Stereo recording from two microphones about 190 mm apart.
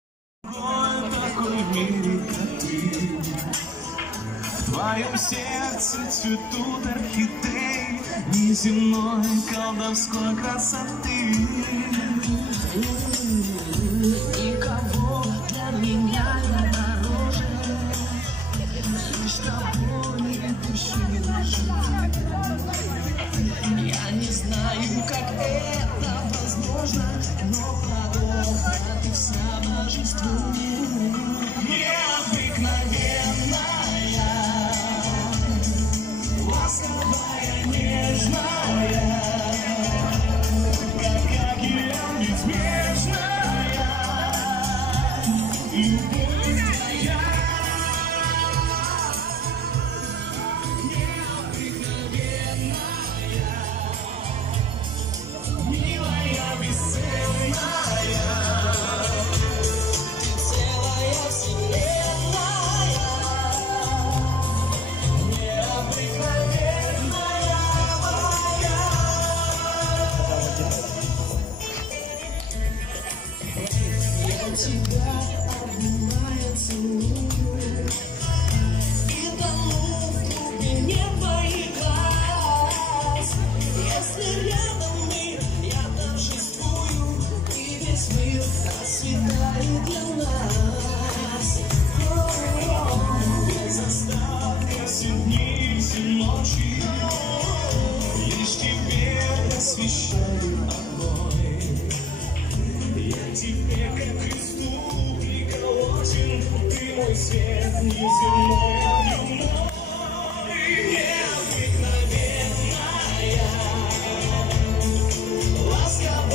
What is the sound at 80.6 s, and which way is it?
Music, 40° left (ahead or behind).